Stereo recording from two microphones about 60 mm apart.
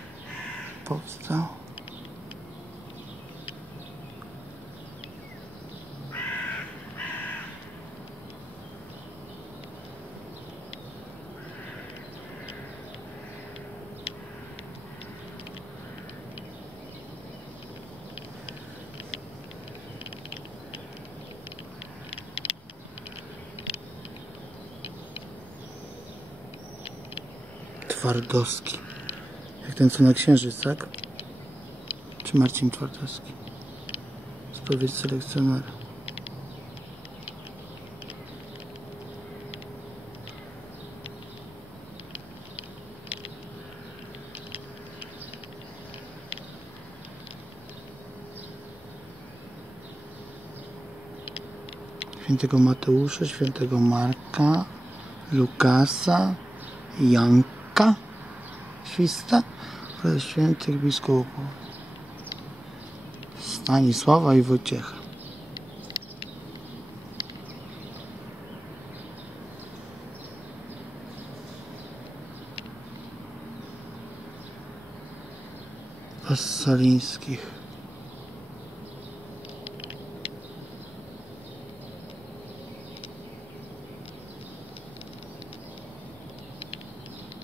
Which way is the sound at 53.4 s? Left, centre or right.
Right.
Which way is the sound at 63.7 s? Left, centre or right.
Centre.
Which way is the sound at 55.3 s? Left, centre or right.
Centre.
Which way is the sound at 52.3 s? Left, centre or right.
Centre.